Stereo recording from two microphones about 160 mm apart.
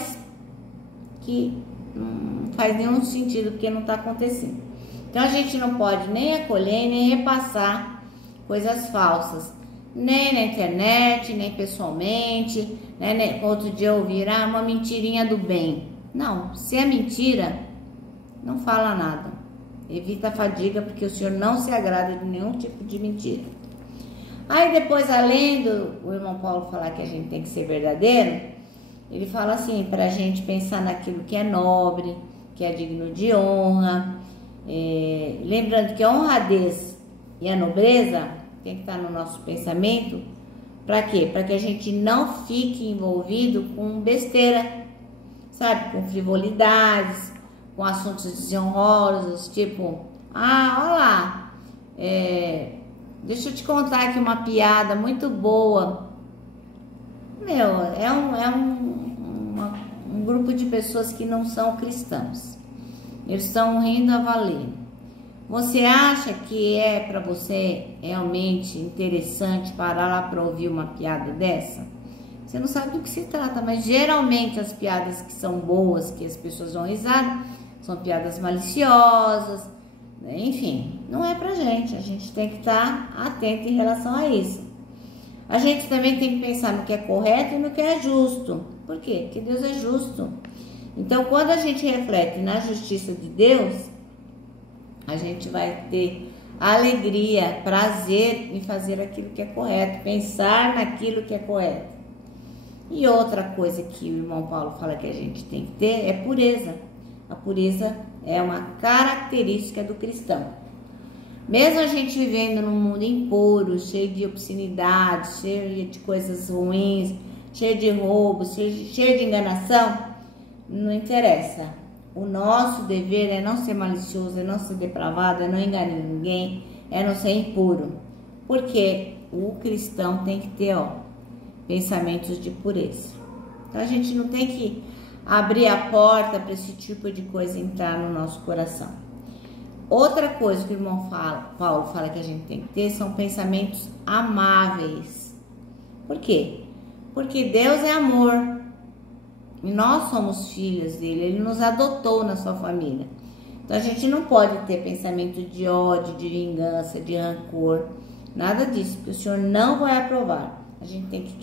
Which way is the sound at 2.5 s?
30° left (ahead or behind).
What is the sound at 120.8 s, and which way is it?
A woman's voice, 35° left (ahead or behind).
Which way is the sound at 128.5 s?
30° left (ahead or behind).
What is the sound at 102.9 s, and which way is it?
A woman's voice, 35° left (ahead or behind).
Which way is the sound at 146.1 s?
35° left (ahead or behind).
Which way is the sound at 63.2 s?
30° left (ahead or behind).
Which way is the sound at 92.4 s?
35° left (ahead or behind).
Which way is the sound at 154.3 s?
35° left (ahead or behind).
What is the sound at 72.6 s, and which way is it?
A woman's voice, 30° left (ahead or behind).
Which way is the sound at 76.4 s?
30° left (ahead or behind).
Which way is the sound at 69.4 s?
30° left (ahead or behind).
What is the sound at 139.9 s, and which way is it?
A woman's voice, 30° left (ahead or behind).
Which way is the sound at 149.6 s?
30° left (ahead or behind).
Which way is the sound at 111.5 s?
30° left (ahead or behind).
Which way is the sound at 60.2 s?
30° left (ahead or behind).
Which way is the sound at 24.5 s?
30° left (ahead or behind).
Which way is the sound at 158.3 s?
30° left (ahead or behind).